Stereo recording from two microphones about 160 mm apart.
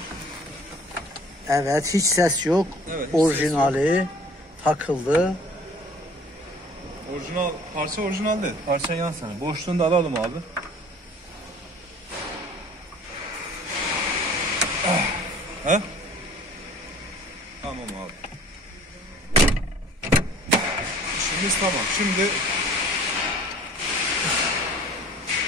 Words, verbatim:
Evet, hiç ses yok. Evet, hiç orijinali ses yok. Takıldı. Orijinal parça orijinal değil. Parça yan sana. Boşluğunu da alalım abi. Ha? Tamam abi. İşimiz tamam. Şimdi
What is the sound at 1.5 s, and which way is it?
Speech, 20° right (ahead or behind).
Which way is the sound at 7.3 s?
55° right (ahead or behind).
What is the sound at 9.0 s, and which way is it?
Speech, 30° right (ahead or behind).